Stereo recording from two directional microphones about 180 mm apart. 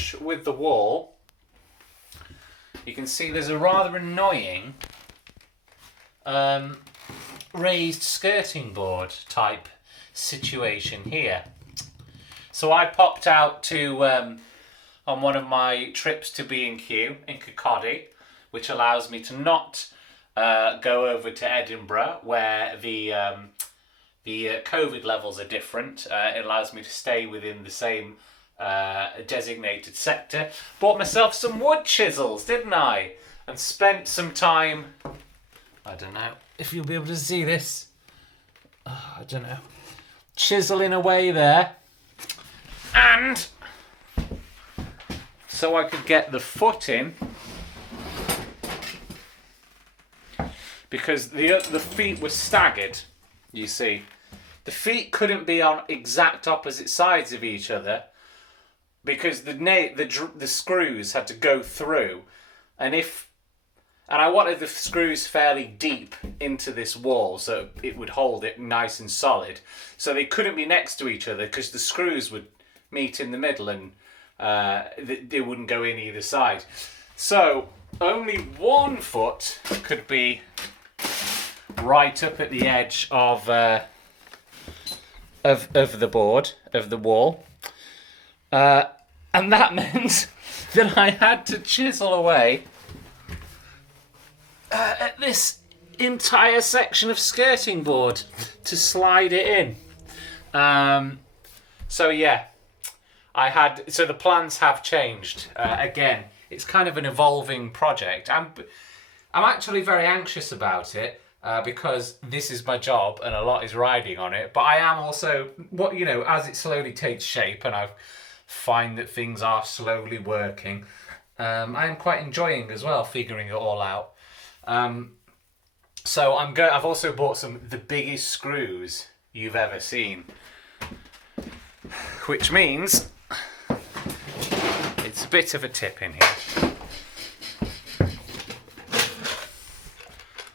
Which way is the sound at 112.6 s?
5° left (ahead or behind).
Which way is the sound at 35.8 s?
20° left (ahead or behind).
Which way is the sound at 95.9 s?
20° left (ahead or behind).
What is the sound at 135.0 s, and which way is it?
Speech, 25° right (ahead or behind).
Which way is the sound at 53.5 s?
20° left (ahead or behind).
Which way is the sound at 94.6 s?
15° left (ahead or behind).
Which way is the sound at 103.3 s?
5° left (ahead or behind).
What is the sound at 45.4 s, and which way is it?
Speech, 10° right (ahead or behind).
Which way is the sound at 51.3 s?
20° left (ahead or behind).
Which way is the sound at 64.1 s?
15° left (ahead or behind).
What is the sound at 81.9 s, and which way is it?
Speech, 15° left (ahead or behind).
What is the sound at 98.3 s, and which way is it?
Speech, 60° left (ahead or behind).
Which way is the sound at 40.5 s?
20° left (ahead or behind).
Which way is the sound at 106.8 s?
5° right (ahead or behind).